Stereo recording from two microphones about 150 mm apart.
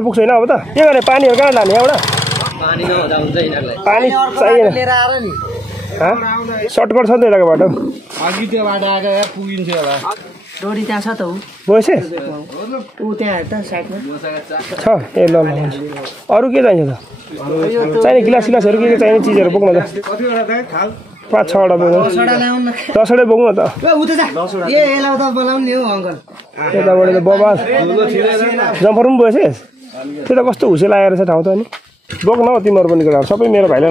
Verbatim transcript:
पुग्छ हैन अब त के गरे पानीहरु कहाँ लाने एउटा पानी नहुँदा हुँदैन पानी चाहिएन लिएर आएर नि ह सर्टकट छ नि यताको बाटो अघि त्यो बाटो आएको पुगिन्छ होला रोडी त्यहाँ छ त उ बसे उ त्यहाँ हेर त साइडमा छ ए ल ल अरु के चाहिन्छ त चाहिने गिलास गिलासहरु के के चाहिने चीजहरु बोक्न त कतिवटा त थाल पाँच छ वटा बोक्नु दस वटा ल्याउन न दस वटा बोक्नु त ए उ त जा ए एलाउ त बोलाउन नि हो अंकल यताबाट त बबास जम्फर पनि बसेस त्यो त कस्तो हुसे लागेर छ ठाउँ त अनि बोक्न हो तिमीहरु पनि सबै मेरो भाइले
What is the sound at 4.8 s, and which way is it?
Speech, 30° right (ahead or behind).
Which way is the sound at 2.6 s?
55° left (ahead or behind).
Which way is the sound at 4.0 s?
20° right (ahead or behind).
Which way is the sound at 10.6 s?
Centre (ahead or behind).